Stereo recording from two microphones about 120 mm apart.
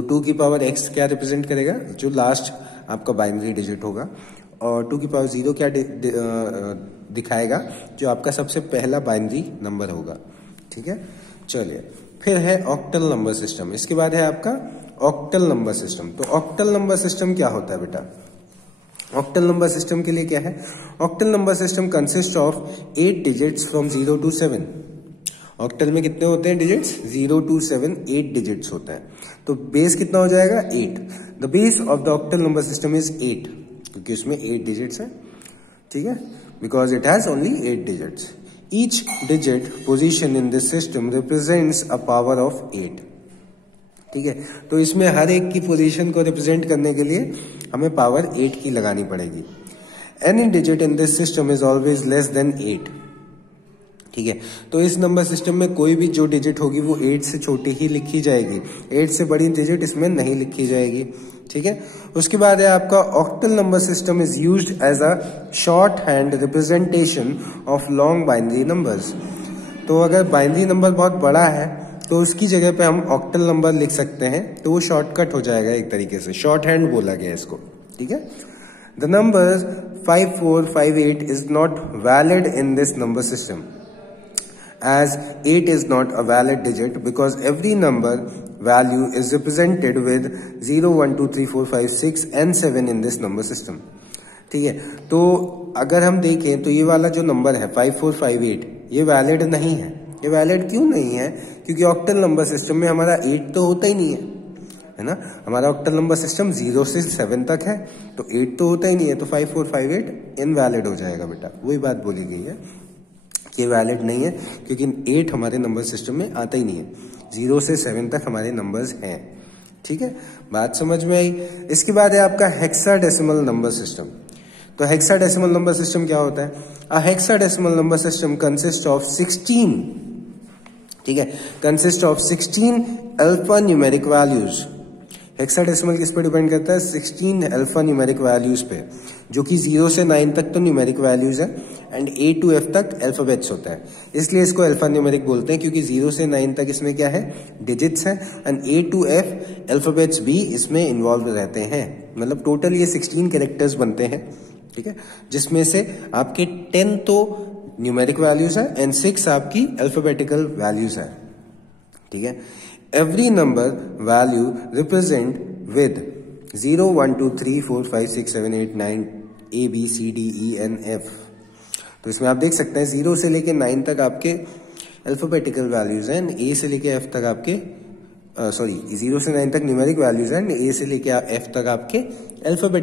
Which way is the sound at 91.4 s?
25° left (ahead or behind).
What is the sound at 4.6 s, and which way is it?
A man's voice, 20° left (ahead or behind).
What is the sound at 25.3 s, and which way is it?
A man's voice, 65° left (ahead or behind).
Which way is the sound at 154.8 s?
35° left (ahead or behind).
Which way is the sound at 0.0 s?
30° left (ahead or behind).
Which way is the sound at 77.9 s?
30° left (ahead or behind).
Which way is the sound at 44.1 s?
25° left (ahead or behind).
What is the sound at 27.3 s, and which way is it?
A man's voice, 30° left (ahead or behind).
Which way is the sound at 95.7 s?
30° left (ahead or behind).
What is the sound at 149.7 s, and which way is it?
A man's voice, 45° left (ahead or behind).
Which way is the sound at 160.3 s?
30° left (ahead or behind).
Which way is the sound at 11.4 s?
40° left (ahead or behind).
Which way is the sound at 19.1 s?
30° left (ahead or behind).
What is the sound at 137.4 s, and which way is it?
A man's voice, 30° left (ahead or behind).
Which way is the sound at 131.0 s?
40° left (ahead or behind).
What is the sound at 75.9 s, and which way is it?
A man's voice, 80° left.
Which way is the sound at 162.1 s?
35° left (ahead or behind).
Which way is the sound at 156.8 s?
65° left (ahead or behind).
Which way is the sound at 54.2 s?
40° left (ahead or behind).